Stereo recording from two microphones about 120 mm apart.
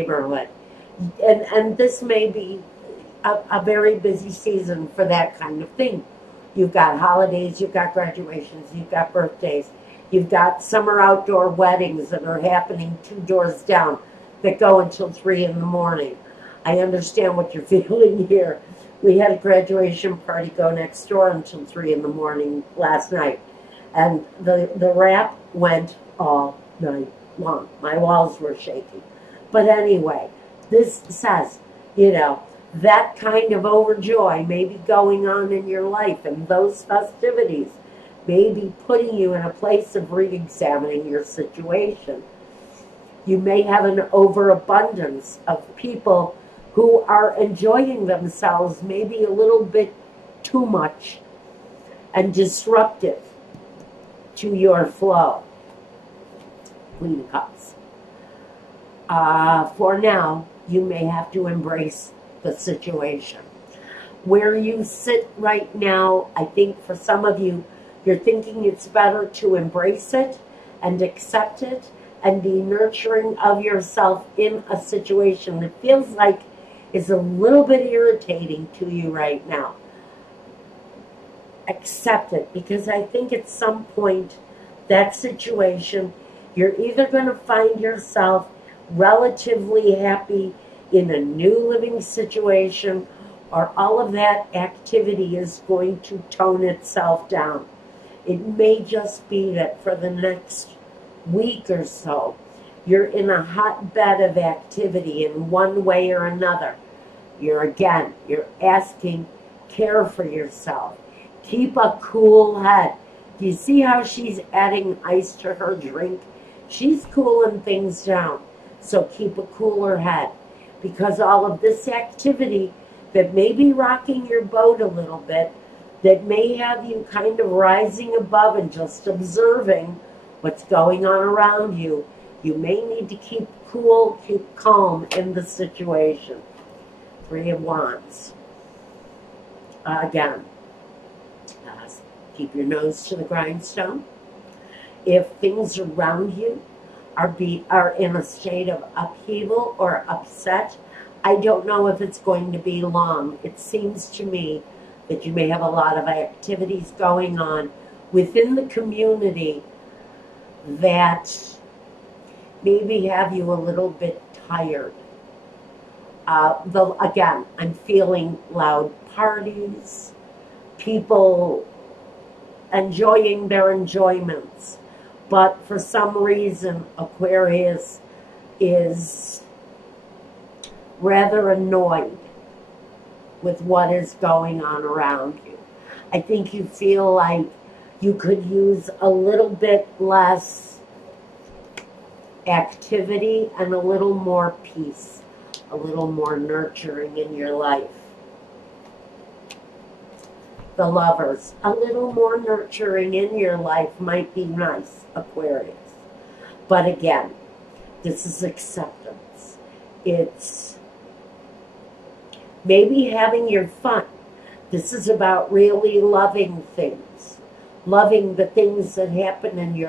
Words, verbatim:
neighborhood. And, and this may be a, a very busy season for that kind of thing. You've got holidays, you've got graduations, you've got birthdays, you've got summer outdoor weddings that are happening two doors down that go until three in the morning. I understand what you're feeling here. We had a graduation party go next door until three in the morning last night. And the, the rap went all night long. My walls were shaking. But anyway, this says, you know, that kind of overjoy may be going on in your life, and those festivities may be putting you in a place of re-examining your situation. You may have an overabundance of people who are enjoying themselves maybe a little bit too much and disruptive to your flow. Queen of Cups. Uh, for now, you may have to embrace the situation. Where you sit right now, I think for some of you, you're thinking it's better to embrace it and accept it and be nurturing of yourself in a situation that feels like is a little bit irritating to you right now. Accept it, because I think at some point that situation, you're either going to find yourself relatively happy in a new living situation, or all of that activity is going to tone itself down. It may just be that for the next week or so, you're in a hotbed of activity in one way or another. You're again, you're asking, care for yourself. Keep a cool head. Do you see how she's adding ice to her drink? She's cooling things down. So keep a cooler head, because all of this activity that may be rocking your boat a little bit, that may have you kind of rising above and just observing what's going on around you, you may need to keep cool, keep calm in the situation. Three of Wands. Uh, again, uh, keep your nose to the grindstone. If things around you are, be, are in a state of upheaval or upset, I don't know if it's going to be long. It seems to me that you may have a lot of activities going on within the community that maybe have you a little bit tired. Uh, the, again, I'm feeling loud parties, people enjoying their enjoyments, but for some reason Aquarius is rather annoyed with what is going on around you. I think you feel like you could use a little bit less activity and a little more peace, a little more nurturing in your life. The Lovers, a little more nurturing in your life might be nice, Aquarius. But again, this is acceptance. It's maybe having your fun. This is about really loving things, loving the things that happen in your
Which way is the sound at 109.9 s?
20° left (ahead or behind).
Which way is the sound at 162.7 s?
20° left (ahead or behind).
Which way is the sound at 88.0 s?
15° left (ahead or behind).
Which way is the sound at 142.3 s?
20° left (ahead or behind).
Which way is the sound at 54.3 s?
15° left (ahead or behind).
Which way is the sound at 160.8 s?
20° left (ahead or behind).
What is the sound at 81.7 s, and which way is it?
A woman's voice, 15° left (ahead or behind).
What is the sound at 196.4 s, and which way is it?
Speech, 20° left (ahead or behind).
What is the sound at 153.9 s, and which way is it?
Speech, 20° left (ahead or behind).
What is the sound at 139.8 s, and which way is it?
A woman's voice, 15° left (ahead or behind).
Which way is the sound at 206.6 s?
15° left (ahead or behind).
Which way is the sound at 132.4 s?
15° left (ahead or behind).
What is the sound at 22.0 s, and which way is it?
Speech, 15° left (ahead or behind).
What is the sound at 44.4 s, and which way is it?
A woman's voice, 20° left (ahead or behind).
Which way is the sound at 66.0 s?
15° left (ahead or behind).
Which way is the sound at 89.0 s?
20° left (ahead or behind).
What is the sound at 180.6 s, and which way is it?
Speech, 20° left (ahead or behind).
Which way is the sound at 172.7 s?
20° left (ahead or behind).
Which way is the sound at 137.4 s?
20° left (ahead or behind).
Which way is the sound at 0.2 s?
15° left (ahead or behind).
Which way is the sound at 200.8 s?
20° left (ahead or behind).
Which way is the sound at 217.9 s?
15° left (ahead or behind).